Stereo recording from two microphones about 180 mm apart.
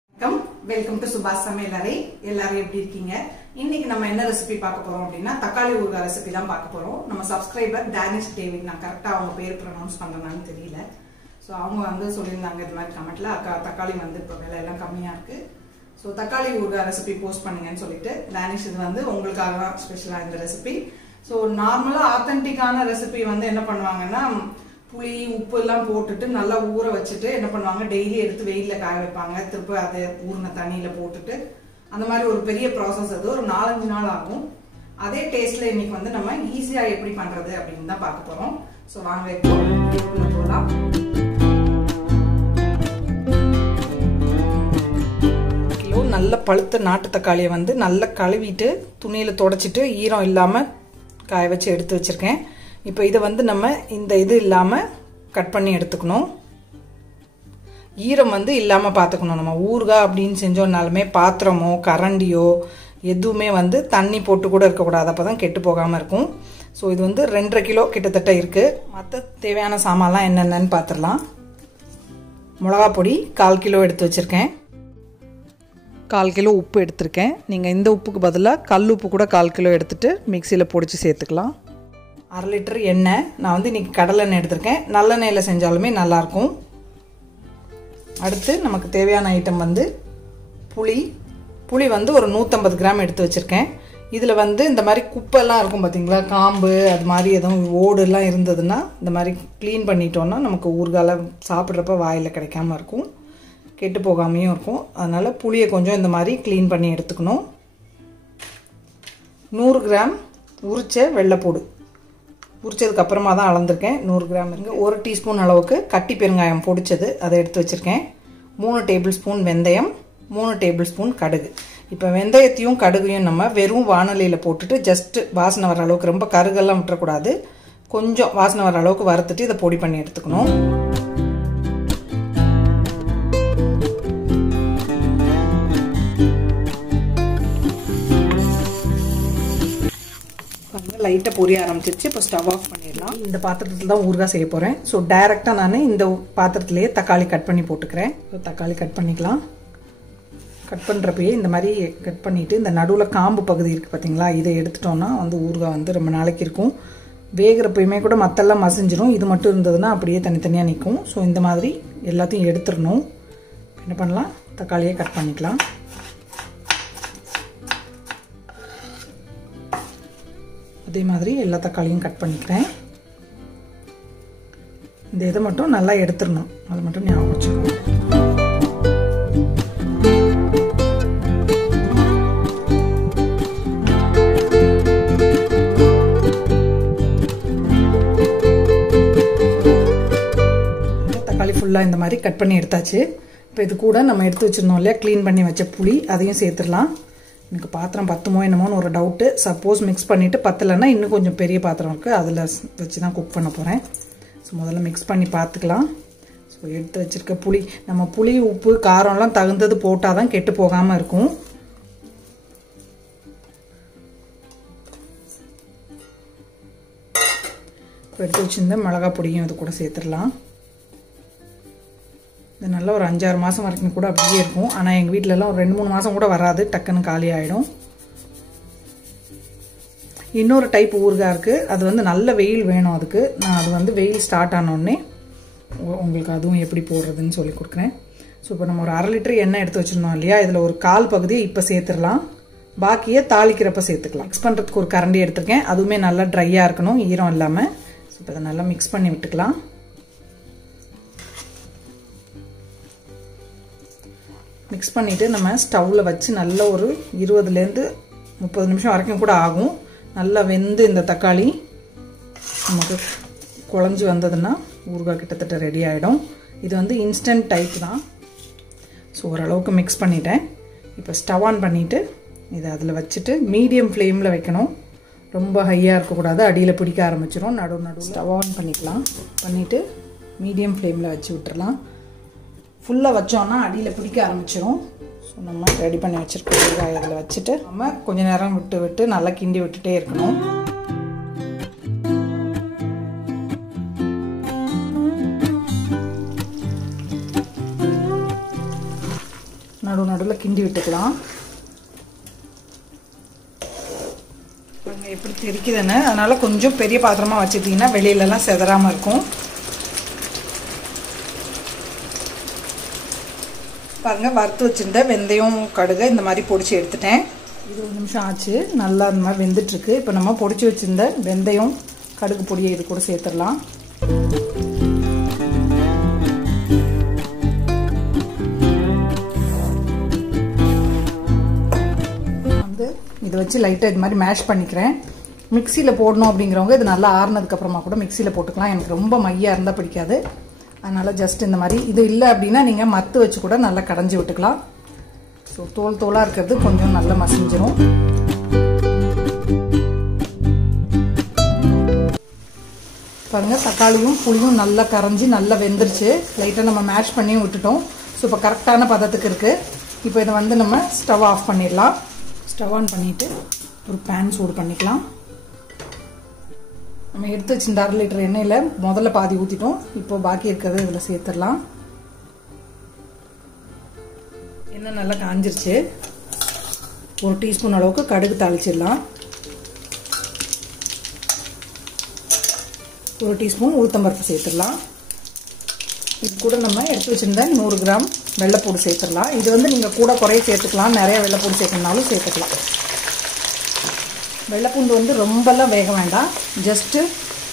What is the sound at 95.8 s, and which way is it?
Speech, 15° left (ahead or behind).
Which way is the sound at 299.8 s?
15° left (ahead or behind).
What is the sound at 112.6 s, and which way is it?
Speech, 5° left (ahead or behind).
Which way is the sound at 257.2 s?
10° right (ahead or behind).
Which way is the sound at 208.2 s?
25° right (ahead or behind).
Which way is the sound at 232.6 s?
15° left (ahead or behind).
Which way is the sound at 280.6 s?
20° left (ahead or behind).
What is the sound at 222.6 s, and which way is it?
Speech, 5° right (ahead or behind).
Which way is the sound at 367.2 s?
20° left (ahead or behind).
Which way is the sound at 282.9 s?
5° left (ahead or behind).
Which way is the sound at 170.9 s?
25° right (ahead or behind).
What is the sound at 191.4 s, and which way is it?
Speech, 10° right (ahead or behind).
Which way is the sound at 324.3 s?
Centre (ahead or behind).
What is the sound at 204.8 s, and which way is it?
Speech, 10° right (ahead or behind).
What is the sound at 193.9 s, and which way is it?
Speech, 20° left (ahead or behind).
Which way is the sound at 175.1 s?
10° right (ahead or behind).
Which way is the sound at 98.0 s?
5° left (ahead or behind).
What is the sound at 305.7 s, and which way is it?
Speech, 5° left (ahead or behind).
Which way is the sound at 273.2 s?
5° left (ahead or behind).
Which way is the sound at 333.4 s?
20° left (ahead or behind).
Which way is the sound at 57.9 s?
5° right (ahead or behind).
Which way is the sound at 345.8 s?
15° left (ahead or behind).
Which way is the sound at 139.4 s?
Centre (ahead or behind).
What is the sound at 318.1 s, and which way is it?
Speech, 10° left (ahead or behind).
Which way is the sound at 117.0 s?
5° left (ahead or behind).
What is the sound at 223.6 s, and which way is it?
Cutlery, 10° left (ahead or behind).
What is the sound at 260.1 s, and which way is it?
A woman's voice, 15° right (ahead or behind).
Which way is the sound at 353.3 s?
20° left (ahead or behind).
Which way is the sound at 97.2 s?
5° left (ahead or behind).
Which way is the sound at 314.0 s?
Centre (ahead or behind).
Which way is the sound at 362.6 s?
35° left (ahead or behind).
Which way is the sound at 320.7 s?
10° left (ahead or behind).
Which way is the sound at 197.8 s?
Centre (ahead or behind).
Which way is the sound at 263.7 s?
20° right (ahead or behind).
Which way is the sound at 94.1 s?
5° right (ahead or behind).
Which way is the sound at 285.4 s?
Centre (ahead or behind).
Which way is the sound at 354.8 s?
25° left (ahead or behind).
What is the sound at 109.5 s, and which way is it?
Speech, 10° left (ahead or behind).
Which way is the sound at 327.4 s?
Centre (ahead or behind).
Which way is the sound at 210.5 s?
5° right (ahead or behind).